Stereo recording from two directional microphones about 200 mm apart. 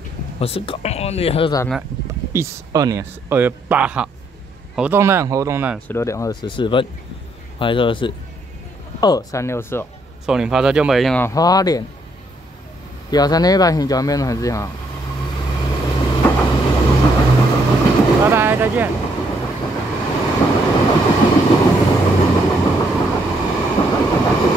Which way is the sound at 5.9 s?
15° left (ahead or behind).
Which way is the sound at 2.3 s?
20° right (ahead or behind).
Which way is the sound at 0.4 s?
30° left (ahead or behind).